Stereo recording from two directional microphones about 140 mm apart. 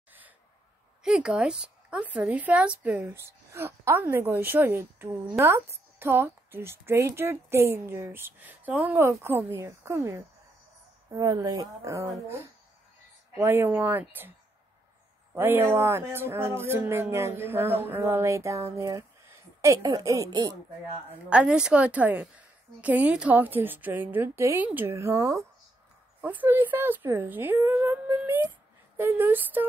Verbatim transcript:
Hey guys, I'm Freddy Fazbear's. I'm going to show you do not talk to stranger dangers. So I'm going to come here, come here. Really, um, what you want? What you want? I'm just a minion. Huh? I'm going to lay down here. Hey, hey, hey, hey. I'm just going to tell you. Can you talk to stranger danger, huh? I'm Freddy Fazbear's. You remember me? That new star?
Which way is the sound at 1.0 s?
5° right (ahead or behind).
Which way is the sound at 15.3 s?
15° right (ahead or behind).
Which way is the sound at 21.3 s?
10° right (ahead or behind).